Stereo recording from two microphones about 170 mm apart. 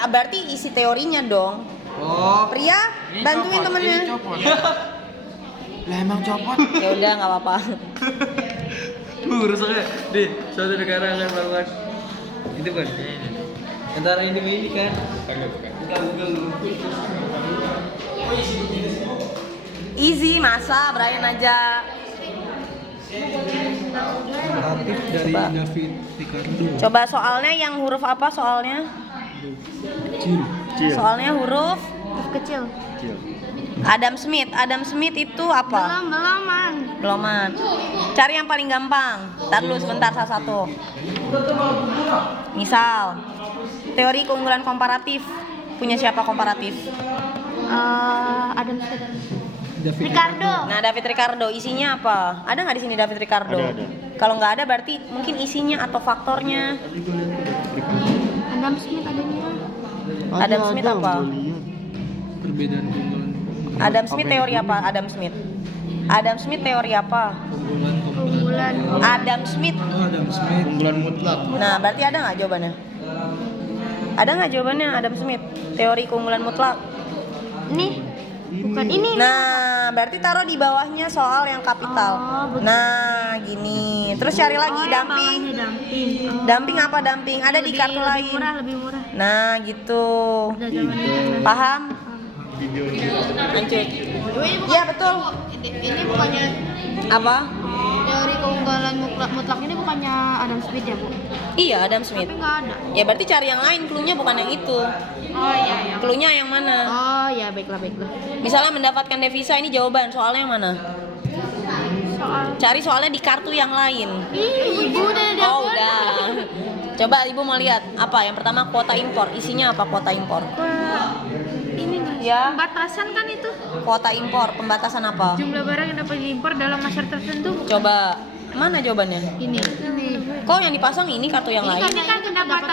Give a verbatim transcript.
Berarti isi teorinya dong. Oh. Pria, ini bantuin temennya. Ini copot. Lah emang copot? Ya udah nggak apa-apa. Tuh rusaknya, deh suatu negara kan banget. Itu kan. Antara ini ini kan. Bukan bukan. Easy masa, Brian aja. Aktif dari David Ricardo. Coba soalnya yang huruf apa soalnya? Kecil. Kecil. Soalnya huruf huruf kecil. Kecil. Adam Smith. Adam Smith itu apa? Belum, beloman. Beloman. Cari yang paling gampang. Ntar dulu sebentar salah satu. Misal, teori keunggulan komparatif. Punya siapa komparatif? Uh, Adam Smith. David Ricardo. Nah, David Ricardo isinya apa? Ada nggak di sini David Ricardo? Ada, ada. Kalau nggak ada berarti mungkin isinya atau faktornya. Adam Smith adanya. Adam ada, Smith ada, apa? Perbedaan keunggulan. Adam Smith teori apa? Adam Smith. Adam Smith teori apa? Keunggulan keunggulan. Adam Smith. Adam Smith. Keunggulan mutlak. Nah, berarti ada nggak jawabannya? Ada nggak jawabannya Adam Smith? Teori keunggulan mutlak. Nih. Bukan ini. Nah, berarti taruh di bawahnya soal yang kapital. Oh, nah, gini. Terus cari lagi oh, damping. Damping. Oh. Damping apa damping? Ada lebih, di kartu lebih lain. Lebih murah, lebih murah. Nah, gitu. Paham? Lanjut. Iya, betul. Ini bukannya apa? Teori keunggulan mutlak, mutlak ini bukannya Adam Smith ya, Bu? Iya, Adam Smith. Tapi nggak ada. Ya berarti cari yang lain, cluenya bukan yang itu. Oh iya, iya. Cluenya yang mana? Oh iya, baiklah, baiklah. Misalnya mendapatkan devisa, ini jawaban, soalnya yang mana? Soal. Cari soalnya di kartu yang lain. Ih, Ibu udah ada. Oh, udah. Coba Ibu mau lihat apa? Yang pertama kuota impor. Isinya apa kuota impor? Ini ya. Pembatasan kan itu? Kuota impor, pembatasan apa? Jumlah barang yang dapat diimpor dalam masa tertentu. Coba. Mana jawabannya? Ini. Ini. Kok yang dipasang ini kartu yang ini lain? Ini kan pendapatan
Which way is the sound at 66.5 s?
5° left (ahead or behind).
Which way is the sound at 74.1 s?
15° left (ahead or behind).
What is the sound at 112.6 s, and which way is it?
A woman's voice, 30° left (ahead or behind).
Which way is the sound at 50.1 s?
Centre (ahead or behind).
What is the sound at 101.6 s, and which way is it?
A woman's voice, 35° left (ahead or behind).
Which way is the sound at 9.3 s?
5° left (ahead or behind).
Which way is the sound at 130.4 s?
25° left (ahead or behind).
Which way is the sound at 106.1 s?
30° left (ahead or behind).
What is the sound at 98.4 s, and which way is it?
Speech, 5° left (ahead or behind).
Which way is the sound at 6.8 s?
25° left (ahead or behind).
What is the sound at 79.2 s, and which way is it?
A woman's voice, 15° left (ahead or behind).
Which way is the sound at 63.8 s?
15° left (ahead or behind).